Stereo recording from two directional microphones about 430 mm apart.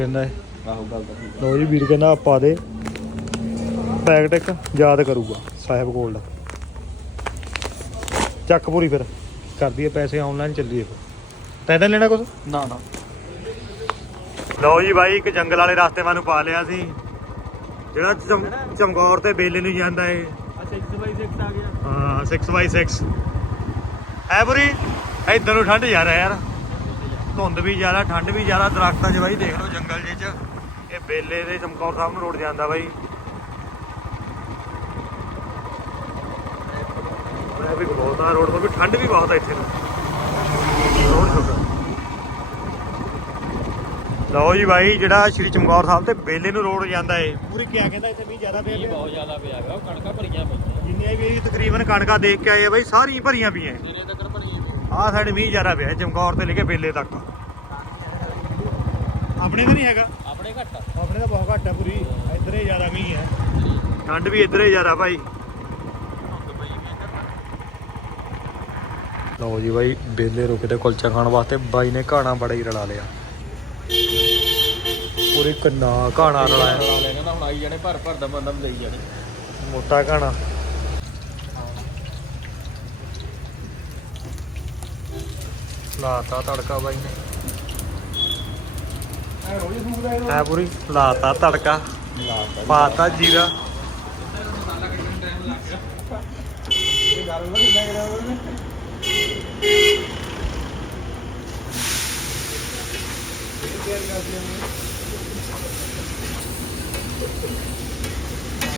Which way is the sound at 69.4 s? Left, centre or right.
Centre.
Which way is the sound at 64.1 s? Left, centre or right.
Centre.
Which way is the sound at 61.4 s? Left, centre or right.
Centre.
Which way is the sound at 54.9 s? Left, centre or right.
Centre.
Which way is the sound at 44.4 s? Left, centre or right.
Centre.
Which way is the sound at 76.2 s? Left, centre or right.
Centre.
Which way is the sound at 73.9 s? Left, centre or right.
Centre.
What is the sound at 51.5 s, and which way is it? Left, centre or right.
Speech, centre.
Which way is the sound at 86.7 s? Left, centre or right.
Centre.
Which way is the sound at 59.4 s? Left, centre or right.
Centre.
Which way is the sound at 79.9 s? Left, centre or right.
Centre.